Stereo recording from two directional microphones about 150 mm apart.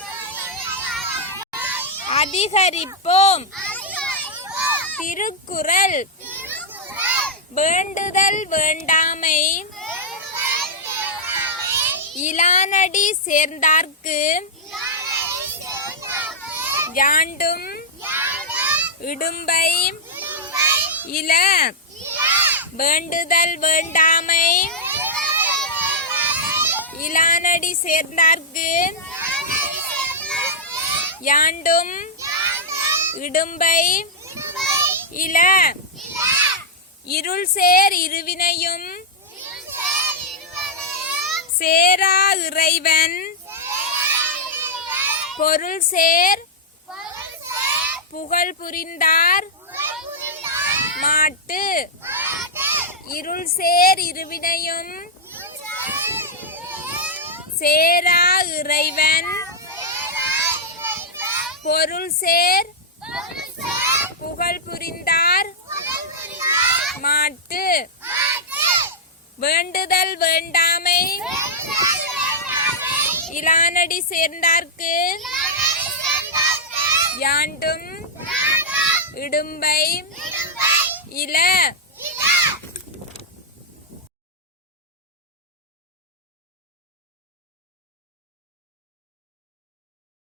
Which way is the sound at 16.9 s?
65° left (ahead or behind).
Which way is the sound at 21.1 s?
80° left.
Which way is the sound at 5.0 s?
60° left (ahead or behind).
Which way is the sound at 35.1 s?
65° left (ahead or behind).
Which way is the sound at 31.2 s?
65° left (ahead or behind).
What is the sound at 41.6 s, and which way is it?
Speech, 85° left.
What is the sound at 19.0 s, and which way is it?
Speech, 75° left (ahead or behind).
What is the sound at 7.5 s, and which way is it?
Speech, 55° left (ahead or behind).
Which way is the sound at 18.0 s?
15° right (ahead or behind).